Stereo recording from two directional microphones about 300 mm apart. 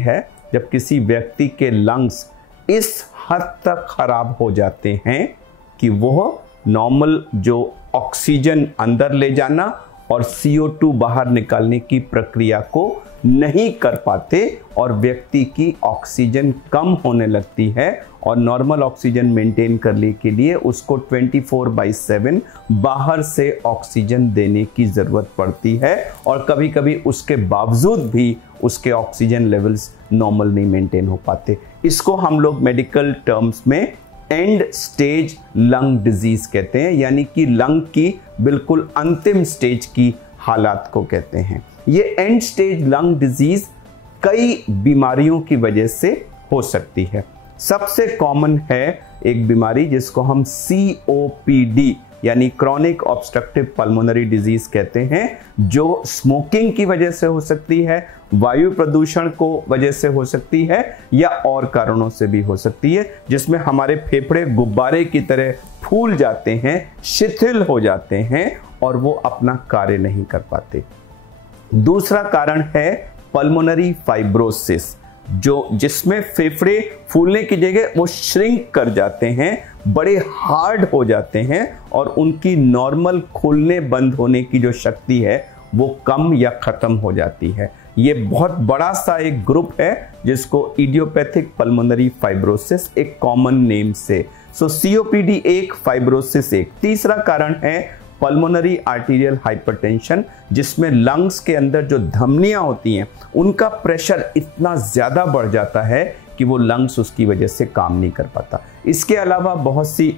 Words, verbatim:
है जब किसी व्यक्ति के लंग्स इस हद तक खराब हो जाते हैं कि वह नॉर्मल जो ऑक्सीजन अंदर ले जाना और सी ओ टू बाहर निकालने की प्रक्रिया को नहीं कर पाते और व्यक्ति की ऑक्सीजन कम होने लगती है और नॉर्मल ऑक्सीजन मेंटेन करने के लिए उसको चौबीस बाई सात बाहर से ऑक्सीजन देने की ज़रूरत पड़ती है और कभी कभी उसके बावजूद भी उसके ऑक्सीजन लेवल्स नॉर्मल नहीं मेंटेन हो पाते। इसको हम लोग मेडिकल टर्म्स में एंड स्टेज लंग डिजीज कहते हैं, यानी कि लंग की बिल्कुल अंतिम स्टेज की हालात को कहते हैं। ये एंड स्टेज लंग डिजीज कई बीमारियों की वजह से हो सकती है। सबसे कॉमन है एक बीमारी जिसको हम सी ओ पी डी यानी क्रॉनिक ऑब्स्ट्रक्टिव पल्मोनरी डिजीज कहते हैं, जो स्मोकिंग की वजह से हो सकती है, वायु प्रदूषण को वजह से हो सकती है या और कारणों से भी हो सकती है, जिसमें हमारे फेफड़े गुब्बारे की तरह फूल जाते हैं, शिथिल हो जाते हैं और वो अपना कार्य नहीं कर पाते। दूसरा कारण है पल्मोनरी फाइब्रोसिस, जो जिसमें फेफड़े फूलने की जगह वो श्रिंक कर जाते हैं, बड़े हार्ड हो जाते हैं और उनकी नॉर्मल खोलने बंद होने की जो शक्ति है वो कम या ख़त्म हो जाती है। ये बहुत बड़ा सा एक ग्रुप है जिसको इडियोपैथिक पल्मोनरी फाइब्रोसिस एक कॉमन नेम से। सो सी ओ पी डी एक, फाइब्रोसिस एक। तीसरा कारण है पल्मोनरी आर्टीरियल हाइपरटेंशन, जिसमें लंग्स के अंदर जो धमनियां होती हैं उनका प्रेशर इतना ज़्यादा बढ़ जाता है कि वो लंग्स उसकी वजह से काम नहीं कर पाता। इसके अलावा बहुत सी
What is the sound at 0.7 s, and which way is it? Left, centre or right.
Speech, centre.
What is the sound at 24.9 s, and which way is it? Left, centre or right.
Speech, centre.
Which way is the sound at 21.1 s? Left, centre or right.
Centre.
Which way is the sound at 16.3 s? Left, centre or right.
Centre.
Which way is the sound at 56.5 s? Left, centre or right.
Centre.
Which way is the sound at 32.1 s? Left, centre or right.
Centre.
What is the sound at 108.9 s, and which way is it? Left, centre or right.
Speech, centre.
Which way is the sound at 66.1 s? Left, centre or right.
Centre.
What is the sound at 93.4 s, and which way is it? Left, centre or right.
Speech, centre.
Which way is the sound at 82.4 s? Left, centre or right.
Centre.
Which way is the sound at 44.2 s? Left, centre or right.
Centre.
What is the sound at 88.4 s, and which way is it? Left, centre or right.
Speech, centre.